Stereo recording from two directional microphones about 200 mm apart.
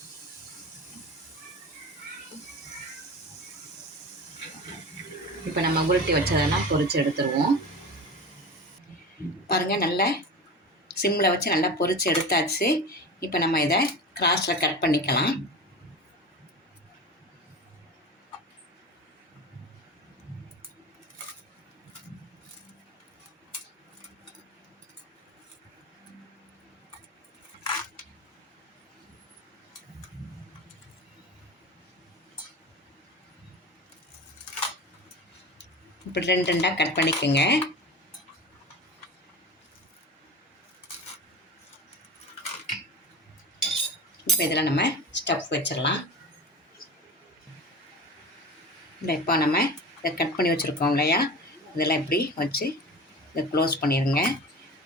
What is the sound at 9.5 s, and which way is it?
A woman's voice, 50° left (ahead or behind).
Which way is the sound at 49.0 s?
50° left (ahead or behind).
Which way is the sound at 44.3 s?
55° left (ahead or behind).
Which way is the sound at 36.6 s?
60° left (ahead or behind).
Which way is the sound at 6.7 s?
55° right (ahead or behind).